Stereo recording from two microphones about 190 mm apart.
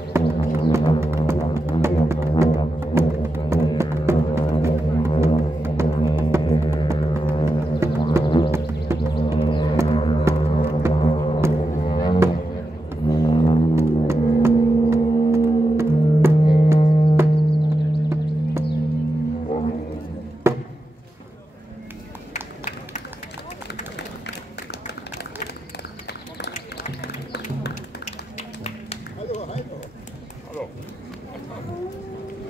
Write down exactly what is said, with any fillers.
Hallo.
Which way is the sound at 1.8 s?
15° right (ahead or behind).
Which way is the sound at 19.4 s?
35° left (ahead or behind).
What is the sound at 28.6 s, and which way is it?
Music, 35° left (ahead or behind).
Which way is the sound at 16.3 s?
30° left (ahead or behind).